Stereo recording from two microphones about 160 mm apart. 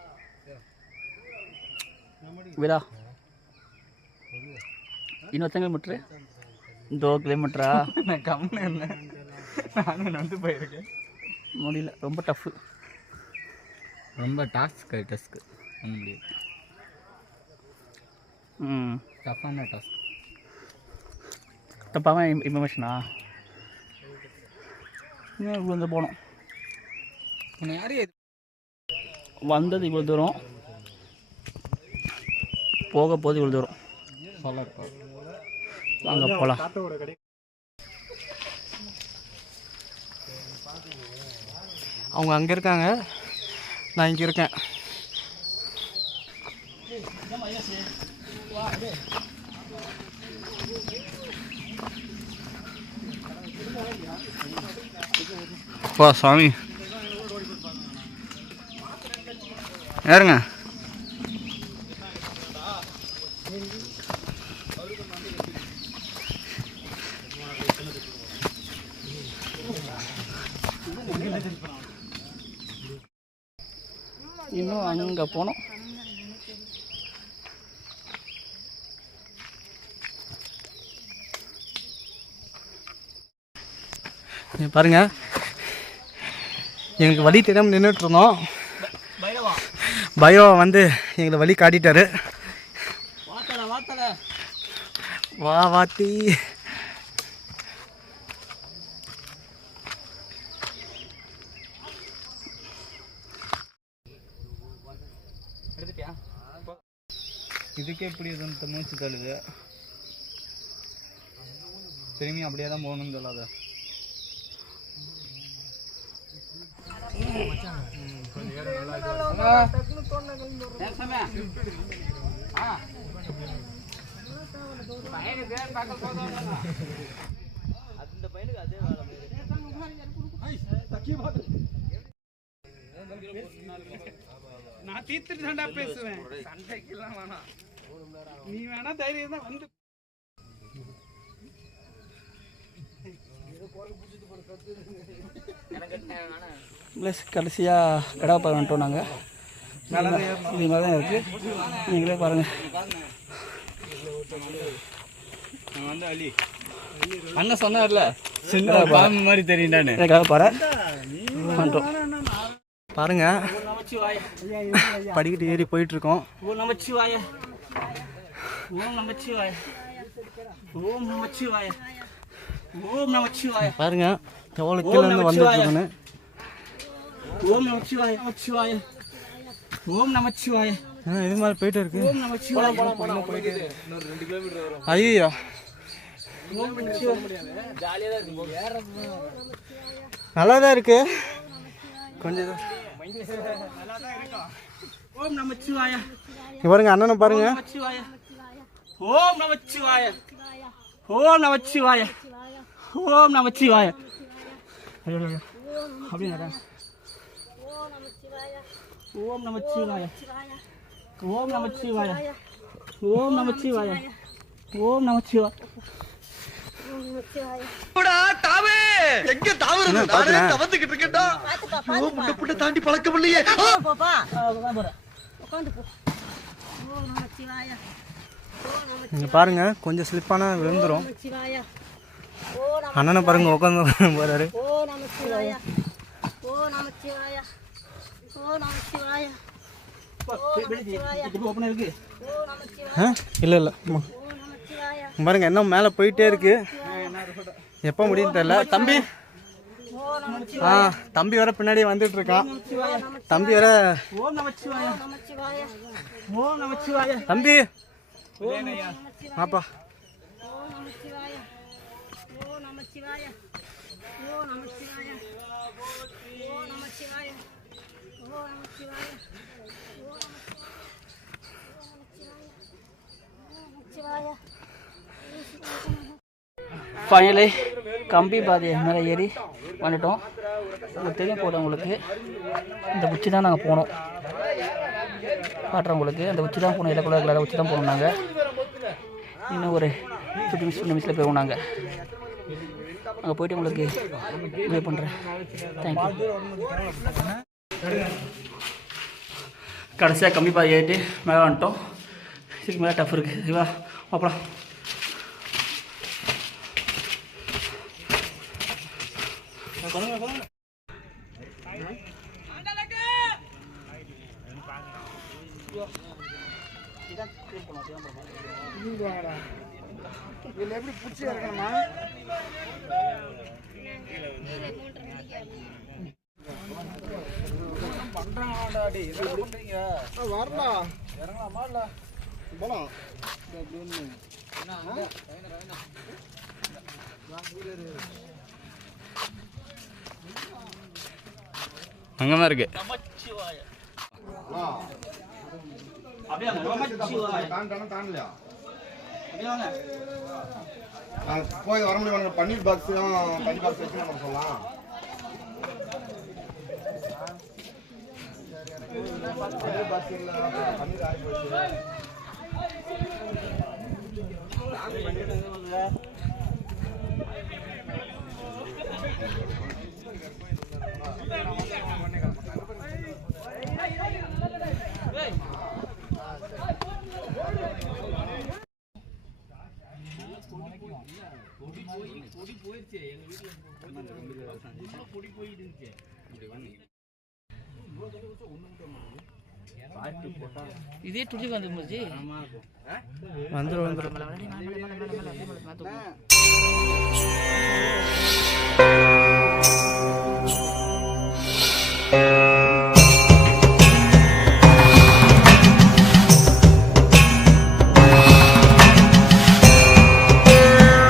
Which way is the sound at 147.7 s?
5° left (ahead or behind).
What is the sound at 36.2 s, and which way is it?
Speech, 25° left (ahead or behind).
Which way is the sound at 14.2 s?
90° left.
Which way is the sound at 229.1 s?
15° right (ahead or behind).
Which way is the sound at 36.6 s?
35° left (ahead or behind).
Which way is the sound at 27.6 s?
90° right.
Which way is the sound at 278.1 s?
20° left (ahead or behind).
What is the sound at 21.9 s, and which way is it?
Speech, 15° right (ahead or behind).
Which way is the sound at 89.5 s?
Centre (ahead or behind).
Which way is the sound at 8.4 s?
10° left (ahead or behind).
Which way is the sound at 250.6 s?
20° left (ahead or behind).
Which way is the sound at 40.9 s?
40° right (ahead or behind).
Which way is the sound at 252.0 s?
30° left (ahead or behind).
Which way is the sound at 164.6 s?
10° left (ahead or behind).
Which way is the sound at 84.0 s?
Centre (ahead or behind).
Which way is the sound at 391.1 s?
75° right (ahead or behind).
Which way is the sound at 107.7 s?
60° right (ahead or behind).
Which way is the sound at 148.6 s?
25° left (ahead or behind).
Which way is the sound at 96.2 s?
Centre (ahead or behind).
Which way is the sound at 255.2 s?
25° left (ahead or behind).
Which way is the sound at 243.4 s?
35° right (ahead or behind).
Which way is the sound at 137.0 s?
20° right (ahead or behind).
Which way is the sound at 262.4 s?
70° left (ahead or behind).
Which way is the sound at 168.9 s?
60° left (ahead or behind).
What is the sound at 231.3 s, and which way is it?
Speech, 65° left (ahead or behind).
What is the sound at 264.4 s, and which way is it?
Speech, 90° left.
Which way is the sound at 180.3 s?
90° left.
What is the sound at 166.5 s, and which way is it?
A man's voice, 35° left (ahead or behind).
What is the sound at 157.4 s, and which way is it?
Speech, 70° right (ahead or behind).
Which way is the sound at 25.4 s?
Centre (ahead or behind).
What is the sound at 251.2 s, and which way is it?
Speech, 15° left (ahead or behind).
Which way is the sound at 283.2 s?
10° left (ahead or behind).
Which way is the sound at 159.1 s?
75° right (ahead or behind).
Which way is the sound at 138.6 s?
25° right (ahead or behind).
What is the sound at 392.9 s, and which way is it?
Speech, 55° left (ahead or behind).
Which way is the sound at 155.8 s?
50° right (ahead or behind).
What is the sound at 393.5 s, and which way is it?
Speech, 5° left (ahead or behind).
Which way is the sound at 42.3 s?
5° left (ahead or behind).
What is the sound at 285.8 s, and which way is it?
Speech, 10° left (ahead or behind).